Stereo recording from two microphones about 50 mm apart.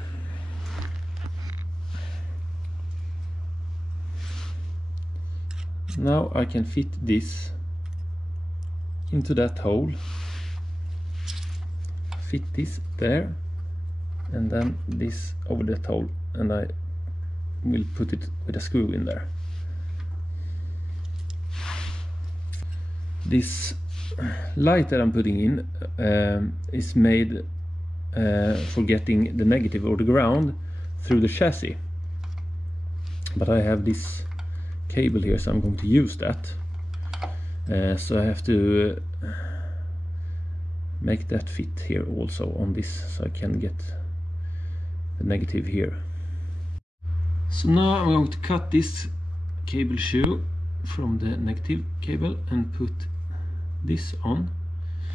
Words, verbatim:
Now I can fit this into that hole, fit this there, and then this over that hole, and I will put it with a screw in there. This light that I'm putting in um, is made uh, for getting the negative or the ground through the chassis, but I have this cable here, so I'm going to use that. Uh, so I have to uh, make that fit here also on this, so I can get the negative here. So now I'm going to cut this cable shoe from the negative cable and put this on.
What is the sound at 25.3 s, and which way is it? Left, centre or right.
Speech, left.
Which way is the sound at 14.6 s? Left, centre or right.
Centre.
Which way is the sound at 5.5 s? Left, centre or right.
Centre.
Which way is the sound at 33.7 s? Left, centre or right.
Left.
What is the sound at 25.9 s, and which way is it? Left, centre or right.
Speech, left.